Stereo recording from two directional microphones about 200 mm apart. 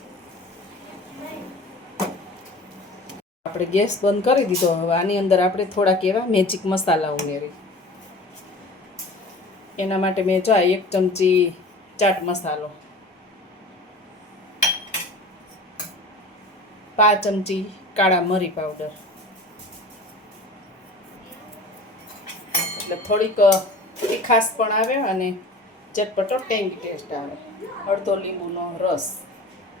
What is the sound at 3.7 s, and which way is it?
A woman's voice, 35° left (ahead or behind).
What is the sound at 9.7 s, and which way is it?
A woman's voice, 35° left (ahead or behind).